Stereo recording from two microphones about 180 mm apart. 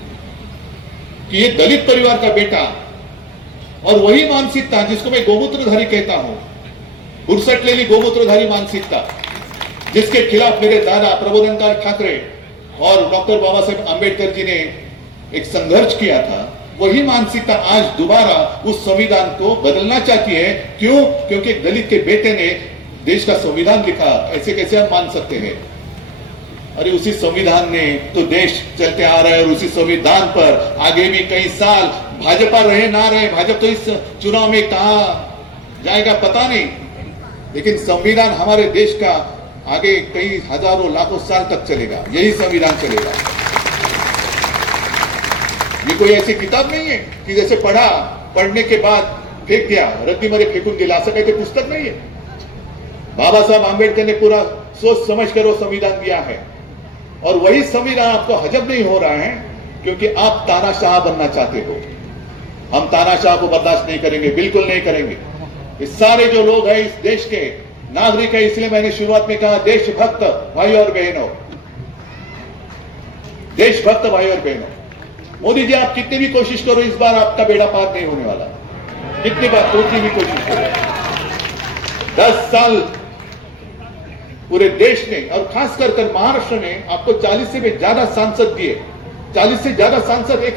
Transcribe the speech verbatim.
कि ये दलित परिवार का बेटा, और वही मानसिकता जिसको मैं गोमूत्रधारी कहता हूं, बुरसटलेली गोमूत्रधारी मानसिकता, जिसके खिलाफ मेरे दादा प्रबोधनकार ठाकरे और डॉक्टर बाबा साहेब आंबेडकर जी ने एक संघर्ष किया था, वही मानसिकता आज दोबारा उस संविधान को बदलना चाहती है। क्यों? क्योंकि एक दलित के बेटे ने देश का संविधान लिखा, ऐसे कैसे हम मान सकते हैं? अरे उसी संविधान ने तो देश चलते आ रहा है, और उसी संविधान पर आगे भी कई साल भाजपा रहे ना रहे, भाजपा तो इस चुनाव में कहां जाएगा पता नहीं, लेकिन संविधान हमारे देश का आगे कई हजारों लाखों साल तक चलेगा, यही संविधान चलेगा। ये कोई ऐसी किताब नहीं है कि जैसे पढ़ा, पढ़ने के बाद फेंक दिया, रद्दी मरे फेंकून दिला, असं काही ते पुस्तक नहीं है। बाबा साहब आंबेडकर ने पूरा सोच समझ कर वो संविधान दिया है, और वही संविधान आपको हजम नहीं हो रहा है क्योंकि आप तानाशाह बनना चाहते हो। हम तानाशाह को बर्दाश्त नहीं करेंगे, बिल्कुल नहीं करेंगे। इस सारे जो लोग हैं इस देश के नागरिक है, इसलिए मैंने शुरुआत में कहा देशभक्त भाई और बहनों, देशभक्त भाई और बहनों, मोदी जी आप कितनी भी कोशिश करो, इस बार आपका बेड़ा पार नहीं होने वाला। कितनी बार कितनी भी कोशिश करो, दस साल पूरे देश ने और खास कर कर महाराष्ट्र ने आपको चालीस से भी ज्यादा सांसद दिए, चालीस से ज्यादा सांसद एक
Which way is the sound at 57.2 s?
50° left (ahead or behind).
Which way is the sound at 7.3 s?
90° left.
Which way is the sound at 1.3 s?
75° left (ahead or behind).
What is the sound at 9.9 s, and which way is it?
A man's voice, 75° left (ahead or behind).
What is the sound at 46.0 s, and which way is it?
A man's voice, 65° left (ahead or behind).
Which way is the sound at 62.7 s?
45° left (ahead or behind).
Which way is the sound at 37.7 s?
60° left (ahead or behind).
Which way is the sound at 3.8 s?
85° left.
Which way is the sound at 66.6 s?
50° left (ahead or behind).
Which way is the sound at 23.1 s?
85° left.